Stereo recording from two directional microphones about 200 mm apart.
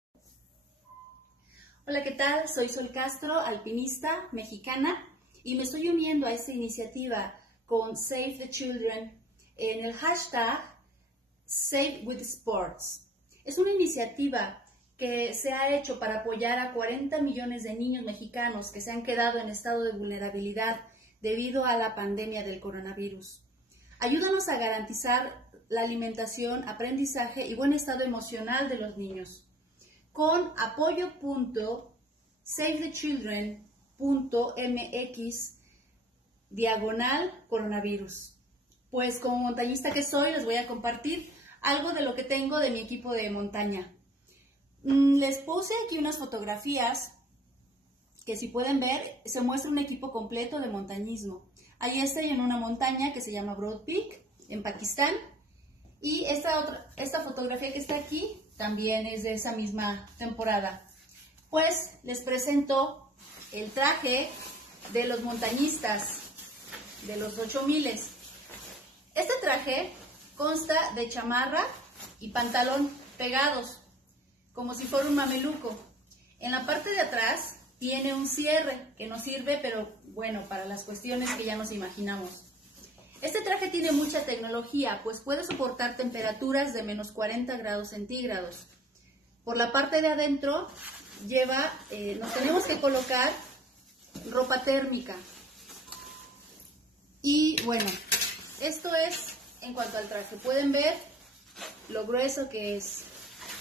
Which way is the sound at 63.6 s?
10° right (ahead or behind).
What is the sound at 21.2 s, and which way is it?
A woman's voice, 15° right (ahead or behind).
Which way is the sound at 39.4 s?
10° right (ahead or behind).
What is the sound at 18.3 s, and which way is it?
A woman's voice, 10° right (ahead or behind).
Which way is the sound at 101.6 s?
Centre (ahead or behind).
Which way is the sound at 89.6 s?
15° right (ahead or behind).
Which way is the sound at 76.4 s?
10° right (ahead or behind).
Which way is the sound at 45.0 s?
15° right (ahead or behind).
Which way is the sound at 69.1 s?
10° right (ahead or behind).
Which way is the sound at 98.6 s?
15° right (ahead or behind).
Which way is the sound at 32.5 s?
10° right (ahead or behind).